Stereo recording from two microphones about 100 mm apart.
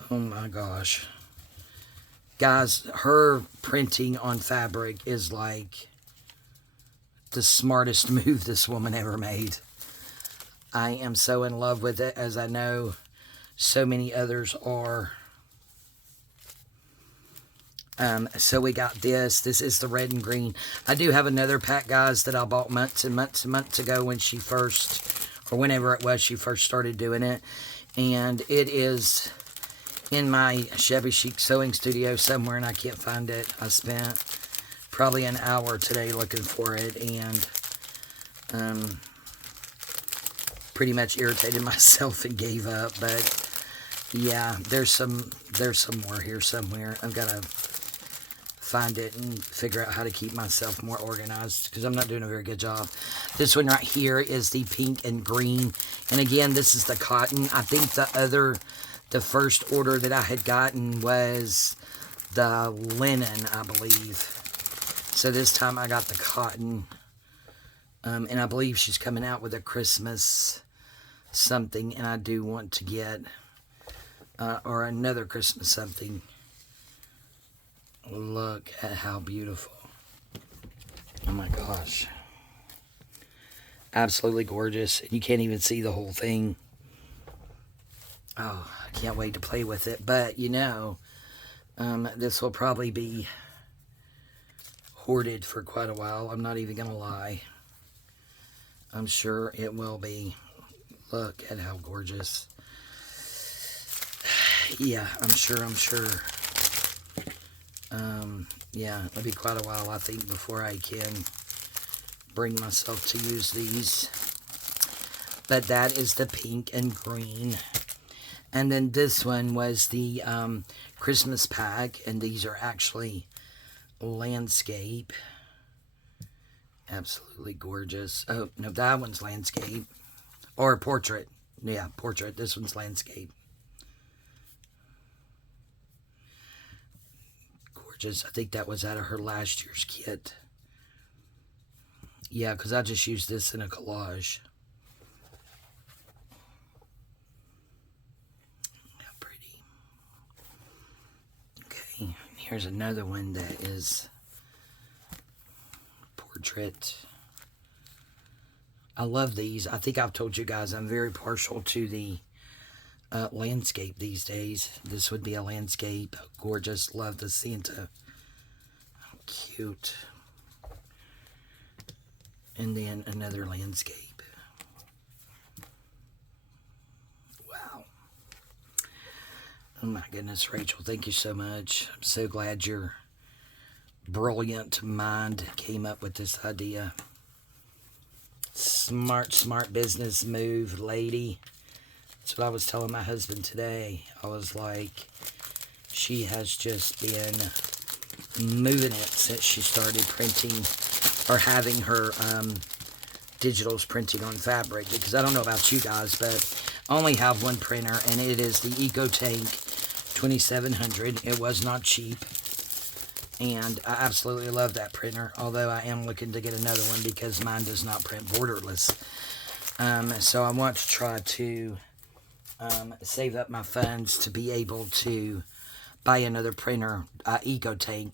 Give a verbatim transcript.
Oh my gosh. Guys, her printing on fabric is like the smartest move this woman ever made. I am so in love with it, as I know so many others are. Um, so we got this. This is the red and green. I do have another pack, guys, that I bought months and months and months ago when she first, or whenever it was she first started doing it. And it is in my Chevy Chic Sewing Studio somewhere, and I can't find it. I spent probably an hour today looking for it, and um, pretty much irritated myself and gave up. But yeah, there's some there's some more here somewhere. I've got to find it and figure out how to keep myself more organized, because I'm not doing a very good job. This one right here is the pink and green, and again, this is the cotton. I think the other, the first order that I had gotten was the linen, I believe. So this time I got the cotton, um, and I believe she's coming out with a Christmas something, and I do want to get, uh, or another Christmas something. Look at how beautiful. Oh my gosh. Absolutely gorgeous. You can't even see the whole thing. Oh, I can't wait to play with it. But, you know, um, this will probably be hoarded for quite a while. I'm not even going to lie. I'm sure it will be. Look at how gorgeous. Yeah, I'm sure, I'm sure. Um, yeah, it'll be quite a while, I think, before I can bring myself to use these. But that is the pink and green. And then this one was the um, Christmas pack, and these are actually landscape. Absolutely gorgeous. Oh, no, that one's landscape. Or portrait. Yeah, portrait. This one's landscape. I think that was out of her last year's kit. Yeah, because I just used this in a collage. How pretty. Okay, here's another one that is portrait. I love these. I think I've told you guys I'm very partial to the Uh, landscape these days. This would be a landscape. Gorgeous. Love the Santa. Cute. And then another landscape. Wow. Oh my goodness, Rachel, thank you so much. I'm so glad your brilliant mind came up with this idea. Smart, smart business move, lady. That's what I was telling my husband today. I was like, she has just been moving it since she started printing, or having her um, digitals printing on fabric. Because I don't know about you guys, but I only have one printer, and it is the EcoTank twenty-seven hundred. It was not cheap, and I absolutely love that printer, although I am looking to get another one because mine does not print borderless. Um, so I want to try to Um, save up my funds to be able to buy another printer, uh, EcoTank.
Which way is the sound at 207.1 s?
50° right (ahead or behind).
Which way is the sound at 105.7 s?
35° right (ahead or behind).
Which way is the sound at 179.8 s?
50° right (ahead or behind).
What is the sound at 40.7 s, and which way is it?
Speech, 30° right (ahead or behind).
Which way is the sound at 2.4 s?
40° right (ahead or behind).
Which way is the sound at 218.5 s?
40° right (ahead or behind).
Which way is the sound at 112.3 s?
50° right (ahead or behind).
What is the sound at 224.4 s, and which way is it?
Speech, 40° right (ahead or behind).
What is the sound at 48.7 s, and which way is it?
Speech, 35° right (ahead or behind).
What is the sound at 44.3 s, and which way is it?
Speech, 30° right (ahead or behind).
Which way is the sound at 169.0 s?
50° right (ahead or behind).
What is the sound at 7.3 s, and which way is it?
Speech, 45° right (ahead or behind).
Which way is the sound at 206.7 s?
60° right (ahead or behind).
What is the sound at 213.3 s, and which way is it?
Speech, 40° right (ahead or behind).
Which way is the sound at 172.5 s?
50° right (ahead or behind).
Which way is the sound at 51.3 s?
65° right (ahead or behind).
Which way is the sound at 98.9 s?
40° right (ahead or behind).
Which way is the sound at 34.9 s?
35° right (ahead or behind).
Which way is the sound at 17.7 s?
35° right (ahead or behind).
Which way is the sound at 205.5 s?
60° right (ahead or behind).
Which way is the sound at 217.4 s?
60° right (ahead or behind).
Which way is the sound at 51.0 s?
45° right (ahead or behind).